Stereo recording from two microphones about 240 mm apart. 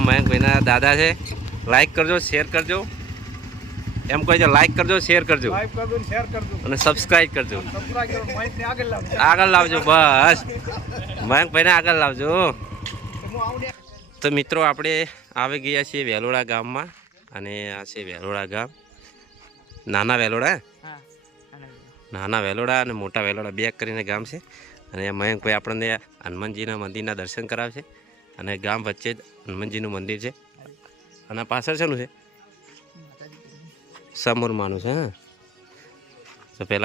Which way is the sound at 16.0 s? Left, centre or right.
Right.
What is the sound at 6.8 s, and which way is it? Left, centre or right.
Speech, centre.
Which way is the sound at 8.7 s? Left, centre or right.
Centre.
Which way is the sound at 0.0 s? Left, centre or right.
Centre.